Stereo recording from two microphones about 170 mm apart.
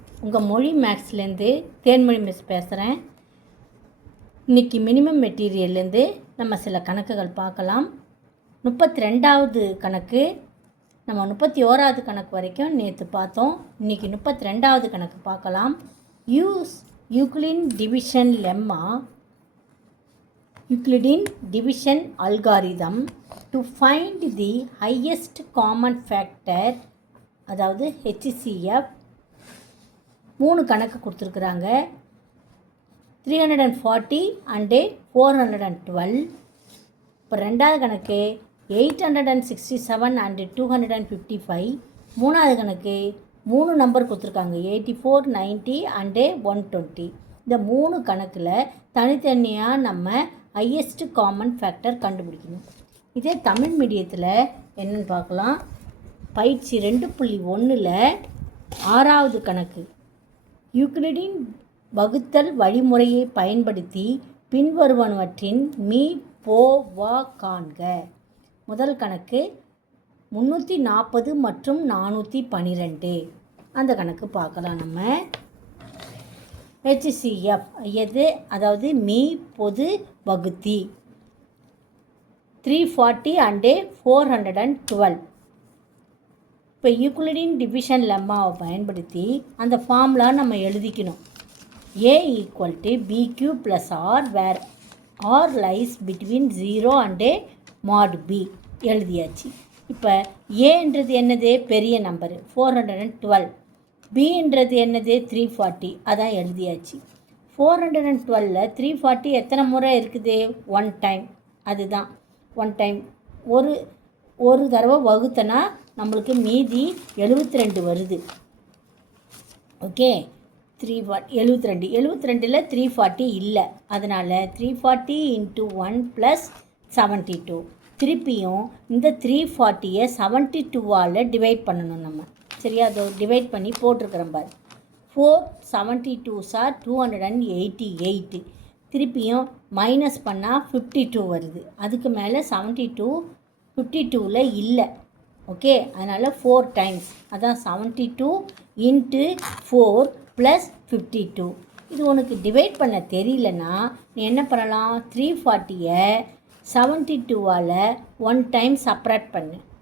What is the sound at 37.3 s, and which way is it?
A woman's voice, 50° right (ahead or behind).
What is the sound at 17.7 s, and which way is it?
A woman's voice, 45° right (ahead or behind).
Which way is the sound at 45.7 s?
45° right (ahead or behind).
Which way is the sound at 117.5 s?
40° right (ahead or behind).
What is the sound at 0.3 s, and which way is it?
A woman's voice, 40° right (ahead or behind).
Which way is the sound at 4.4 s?
45° right (ahead or behind).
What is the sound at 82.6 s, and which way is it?
A woman's voice, 40° right (ahead or behind).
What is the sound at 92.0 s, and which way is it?
A woman's voice, 45° right (ahead or behind).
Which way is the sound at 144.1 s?
45° right (ahead or behind).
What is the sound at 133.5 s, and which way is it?
A woman's voice, 40° right (ahead or behind).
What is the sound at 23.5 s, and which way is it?
A woman's voice, 50° right (ahead or behind).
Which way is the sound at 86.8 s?
40° right (ahead or behind).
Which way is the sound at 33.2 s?
50° right (ahead or behind).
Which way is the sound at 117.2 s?
55° right (ahead or behind).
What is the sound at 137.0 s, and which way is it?
A woman's voice, 40° right (ahead or behind).